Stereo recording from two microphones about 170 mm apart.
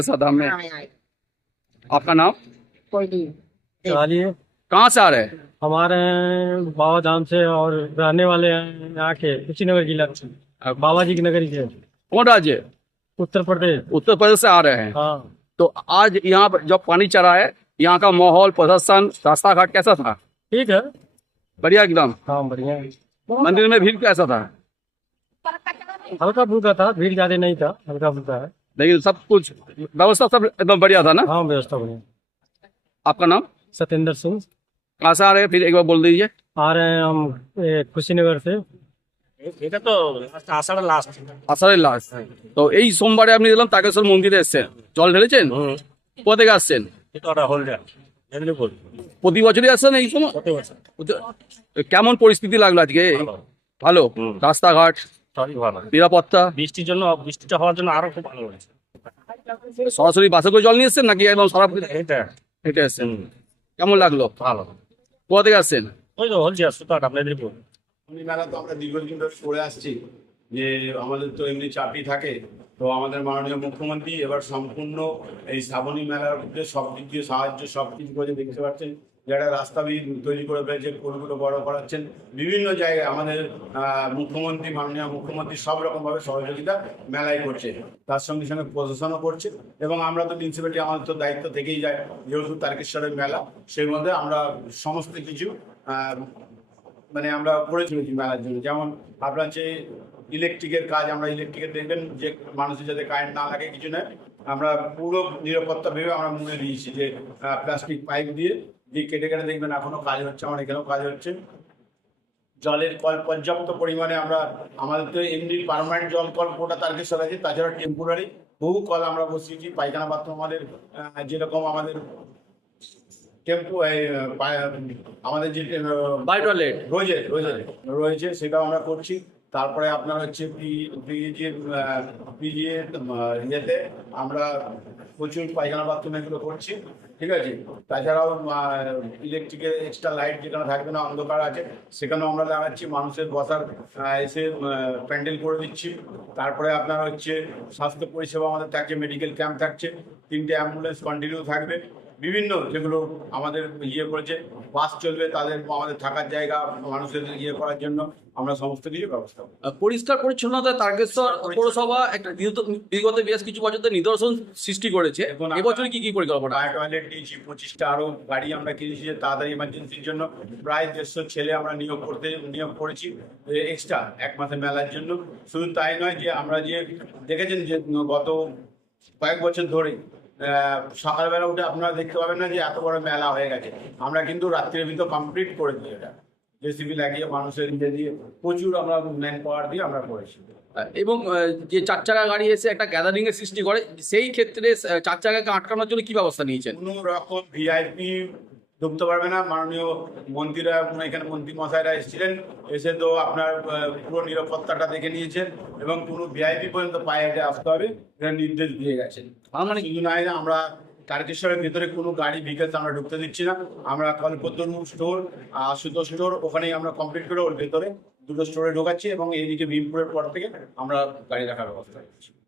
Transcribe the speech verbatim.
सादा में। आपका नाम? चलिए, कहाँ से आ रहे हैं? हमारे बाबा धाम से और रहने वाले हैं यहाँ के कुशीनगर जिला से, बाबा जी की नगरी से। कौन राज्य? उत्तर प्रदेश। उत्तर प्रदेश से आ रहे हैं। हाँ। तो आज यहाँ पर जब पानी चढ़ा है, यहाँ का माहौल, प्रशासन, रास्ता घाट कैसा था? ठीक है, बढ़िया एकदम। हाँ बढ़िया। मंदिर में भीड़ कैसा था? हल्का फुल्का था, भीड़ ज्यादा नहीं था, हल्का फुल्का है, लेकिन सब कुछ व्यवस्था सब एकदम बढ़िया था ना? हाँ व्यवस्था बढ़िया। आपका नाम? सत्येंद्र सिंह। कहाँ से आ रहे हैं फिर एक बार बोल दीजिए? आ रहे हैं हम कुशीनगर से। এটা তো আষাঢ় লাস্ট আষাঢ়ের লাস্ট। তো এই সোমবারে আপনি দেখলাম তারকেশ্বর মন্দিরে এসেছেন, জল ঢেলেছেন? কোথা থেকে আসছেন? প্রতি বছরই আসছেন এই সময়? কেমন পরিস্থিতি লাগলো আজকে? ভালো, রাস্তাঘাট নিরাপত্তা? বৃষ্টির জন্য, বৃষ্টিটা হওয়ার জন্য আরো খুব ভালো হয়েছে। সরাসরি বাসে করে জল নিয়ে এসছেন নাকি একদম সারা হেঁটে হেঁটে এসছেন? কেমন লাগলো? ভালো। কোথা থেকে আসছেন? ওই তো হলদিয়া সুতাট আপনাদের। মেলা তো আমরা দীর্ঘদিন ধরে করে আসছি, যে আমাদের তো এমনি চাপই থাকে। তো আমাদের মাননীয় মুখ্যমন্ত্রী এবার সম্পূর্ণ এই শ্রাবণী মেলার মধ্যে সব দিক দিয়ে সাহায্য সব কিছু করে দেখতে পাচ্ছেন, যারা রাস্তা তৈরি করে ফেলেছে, পুলগুলো বড় করাচ্ছেন, বিভিন্ন জায়গায় আমাদের মুখ্যমন্ত্রী মাননীয় মুখ্যমন্ত্রী সব রকমভাবে সহযোগিতা মেলায় করছে, তার সঙ্গে সঙ্গে প্রশাসনও করছে। এবং আমরা তো মিউনিসিপ্যালিটি আমাদের তো দায়িত্ব থেকেই যায়, যেহেতু তারকেশ্বরের মেলা, সেই মধ্যে আমরা সমস্ত কিছু মানে আমরা করে চলেছি মেলার জন্য। যেমন আপনার যে ইলেকট্রিকের কাজ, আমরা ইলেকট্রিকের দেখবেন যে মানুষের যাতে কারেন্ট না লাগে কিছু নয়, আমরা পুরো নিরাপত্তা ভেবে আমরা মনে দিয়েছি যে প্লাস্টিক পাইপ দিয়ে যে কেটে কেটে দেখবেন এখনো কাজ হচ্ছে, আমার এখানেও কাজ হচ্ছে। জলের কল পর্যাপ্ত পরিমাণে আমরা, আমাদের তো এমনি পার্মানেন্ট জল কল গোটা তারকেশ্বর আছে, তাছাড়া টেম্পোরারি বহু কল আমরা বসিয়েছি। পায়খানা বাথরুম আমাদের যেরকম আমাদের টেম্পো আমাদের যে টয়লেট রয়েছে রয়েছে সেটাও আমরা করছি। তারপরে আপনার হচ্ছে পিজির পিজির ইয়েতে আমরা প্রচুর পায়খানা বাথরুম এগুলো করছি, ঠিক আছে। তাছাড়াও ইলেকট্রিকের এক্সট্রা লাইট যেখানে থাকবে না, অন্ধকার আছে, সেখানেও আমরা লাগাচ্ছি, মানুষের বসার এসে প্যান্ডেল করে দিচ্ছি। তারপরে আপনার হচ্ছে স্বাস্থ্য পরিষেবা আমাদের থাকছে, মেডিকেল ক্যাম্প থাকছে, তিনটে অ্যাম্বুলেন্স কন্টিনিউ থাকবে, বিভিন্ন যেগুলো আমাদের ইয়ে করেছে, বাস চলবে, তাদের আমাদের থাকার জায়গা মানুষের ইয়ে করার জন্য আমরা সমস্ত কিছু ব্যবস্থা। পরিষ্কার পরিচ্ছন্নতা তারকেশ্বর পৌরসভা একটা বিগত বেশ কিছু বছর ধরে নিদর্শন সৃষ্টি করেছে, এবছরে কি কি পরিকল্পনা? টয়লেট দিয়েছি পঁচিশটা, আরো গাড়ি আমরা কিনেছি তাড়াতাড়ি ইমার্জেন্সির জন্য, প্রায় দেড়শো ছেলে আমরা নিয়োগ করতে নিয়োগ করেছি এক্সট্রা এক মাসে মেলার জন্য। শুধু তাই নয়, যে আমরা যে দেখেছেন যে গত কয়েক বছর ধরে সকালবেলা উঠে আপনারা দেখতে পাবেন না যে এত বড় মেলা হয়ে গেছে, আমরা কিন্তু রাত্রির ভিতর কমপ্লিট করে দিই, এটা জেসিবি লাগিয়ে মানুষের ইয়ে দিয়ে প্রচুর আমরা ম্যান পাওয়ার দিয়ে আমরা করেছি। এবং যে চার চাকা গাড়ি এসে একটা গ্যাদারিং এর সৃষ্টি করে, সেই ক্ষেত্রে চার চাকাকে আটকানোর জন্য কি ব্যবস্থা নিয়েছেন? কোনো রকম ভিআইপি ঢুকতে পারবে না। মাননীয় মন্ত্রীরা, এখানে মন্ত্রী মশাইরা এসেছিলেন, এসে তো আপনার পুরো নিরাপত্তাটা দেখে নিয়েছেন এবং কোনো ভিআইপি পর্যন্ত পায়ে হেঁটে আসতে হবে এটা নির্দেশ দিয়ে গেছেন। মানে শুধু নয়, আমরা তারকেশ্বরের ভিতরে কোনো গাড়ি ভেহিকেলস আমরা ঢুকতে দিচ্ছি না। আমরা কল্পতরু স্টোর, আশুতোষ স্টোর, ওখানেই আমরা কমপ্লিট করে ওর ভেতরে দুটো স্টোরে ঢোকাচ্ছি এবং এইদিকে ভীমপুরের পর থেকে আমরা গাড়ি রাখার ব্যবস্থা করছি।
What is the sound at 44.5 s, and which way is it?
A man's voice, 10° left (ahead or behind).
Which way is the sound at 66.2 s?
Centre (ahead or behind).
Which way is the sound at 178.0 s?
5° left (ahead or behind).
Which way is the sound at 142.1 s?
5° left (ahead or behind).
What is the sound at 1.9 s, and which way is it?
Speech, 10° left (ahead or behind).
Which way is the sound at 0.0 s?
10° left (ahead or behind).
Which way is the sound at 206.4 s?
10° left (ahead or behind).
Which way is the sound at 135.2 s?
10° left (ahead or behind).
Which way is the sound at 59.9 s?
10° left (ahead or behind).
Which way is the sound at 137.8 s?
10° left (ahead or behind).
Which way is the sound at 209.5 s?
Centre (ahead or behind).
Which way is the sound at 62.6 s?
15° left (ahead or behind).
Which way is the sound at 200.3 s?
Centre (ahead or behind).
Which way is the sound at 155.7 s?
Centre (ahead or behind).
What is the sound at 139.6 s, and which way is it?
Speech, 10° left (ahead or behind).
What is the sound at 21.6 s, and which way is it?
Speech, 10° left (ahead or behind).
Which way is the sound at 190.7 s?
5° right (ahead or behind).